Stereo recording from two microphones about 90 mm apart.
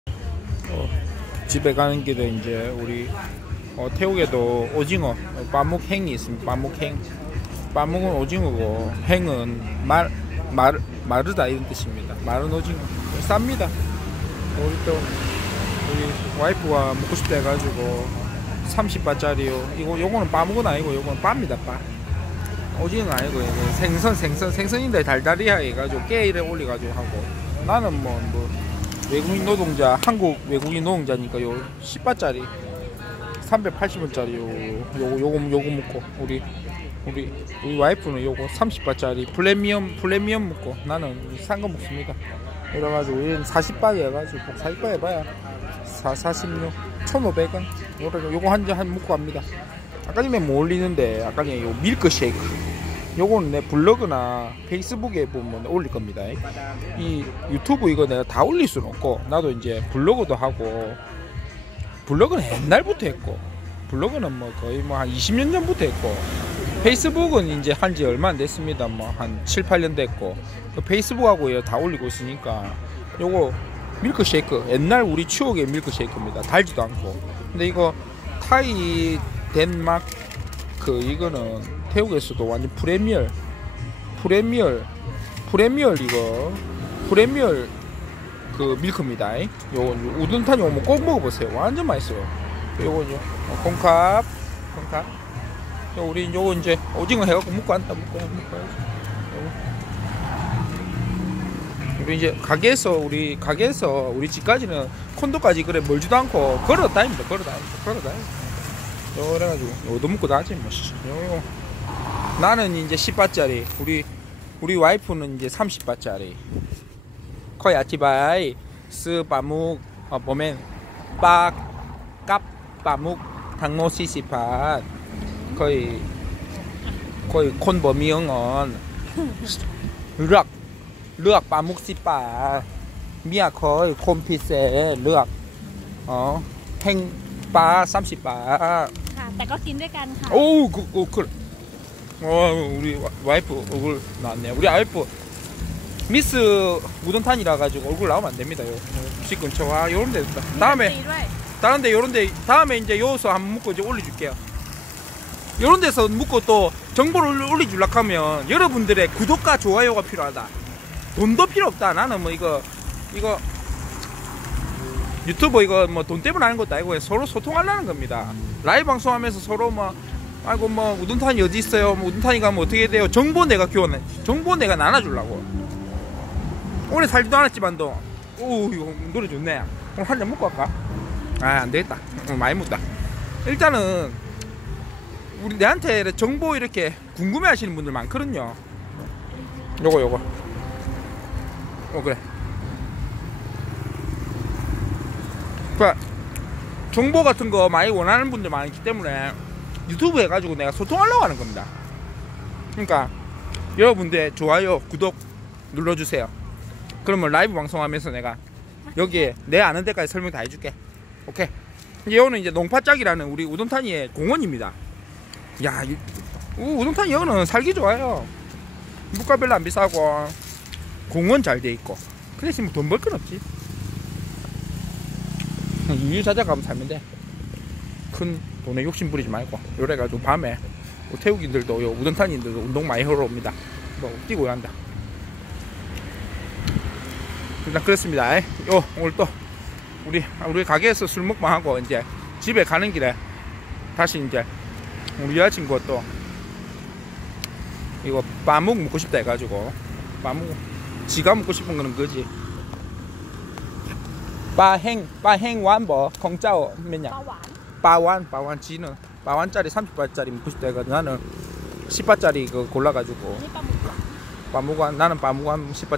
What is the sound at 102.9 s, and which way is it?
Speech, 25° right (ahead or behind).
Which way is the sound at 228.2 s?
30° right (ahead or behind).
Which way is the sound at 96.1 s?
5° right (ahead or behind).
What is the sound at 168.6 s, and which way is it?
Speech, 5° right (ahead or behind).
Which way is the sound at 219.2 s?
15° left (ahead or behind).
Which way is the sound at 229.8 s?
10° right (ahead or behind).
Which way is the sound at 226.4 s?
35° right (ahead or behind).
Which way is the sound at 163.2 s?
5° right (ahead or behind).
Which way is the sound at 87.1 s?
10° left (ahead or behind).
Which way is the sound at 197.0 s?
10° left (ahead or behind).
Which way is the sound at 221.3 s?
Centre (ahead or behind).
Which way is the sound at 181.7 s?
10° left (ahead or behind).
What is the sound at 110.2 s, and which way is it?
Speech, 10° left (ahead or behind).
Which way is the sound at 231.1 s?
10° right (ahead or behind).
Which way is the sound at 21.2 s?
15° left (ahead or behind).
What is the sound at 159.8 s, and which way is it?
Speech, 20° left (ahead or behind).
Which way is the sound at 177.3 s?
20° left (ahead or behind).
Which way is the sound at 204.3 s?
Centre (ahead or behind).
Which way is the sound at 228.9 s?
15° right (ahead or behind).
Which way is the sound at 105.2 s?
5° left (ahead or behind).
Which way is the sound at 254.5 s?
10° right (ahead or behind).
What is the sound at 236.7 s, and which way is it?
Vehicle, 10° right (ahead or behind).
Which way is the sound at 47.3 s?
20° right (ahead or behind).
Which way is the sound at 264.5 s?
15° right (ahead or behind).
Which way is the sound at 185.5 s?
Centre (ahead or behind).